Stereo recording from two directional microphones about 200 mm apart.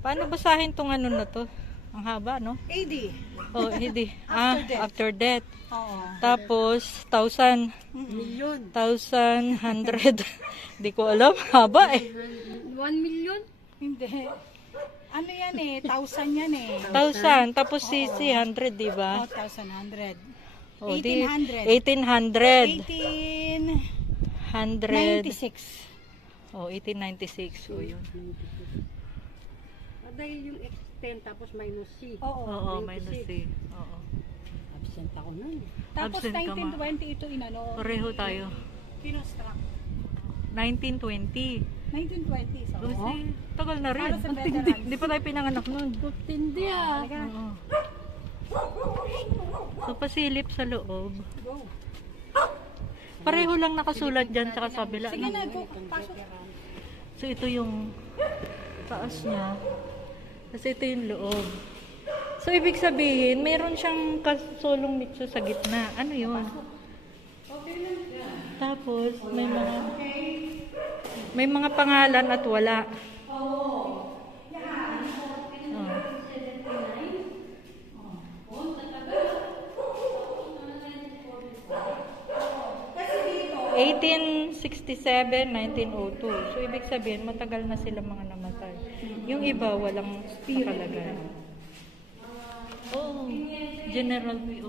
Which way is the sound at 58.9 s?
15° right (ahead or behind).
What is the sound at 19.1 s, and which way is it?
A woman's voice, 30° left (ahead or behind).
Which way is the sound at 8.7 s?
Centre (ahead or behind).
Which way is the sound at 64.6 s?
10° left (ahead or behind).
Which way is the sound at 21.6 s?
5° right (ahead or behind).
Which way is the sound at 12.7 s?
45° left (ahead or behind).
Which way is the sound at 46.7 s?
30° right (ahead or behind).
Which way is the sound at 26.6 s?
5° right (ahead or behind).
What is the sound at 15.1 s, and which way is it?
A woman's voice, 30° left (ahead or behind).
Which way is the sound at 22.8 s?
30° left (ahead or behind).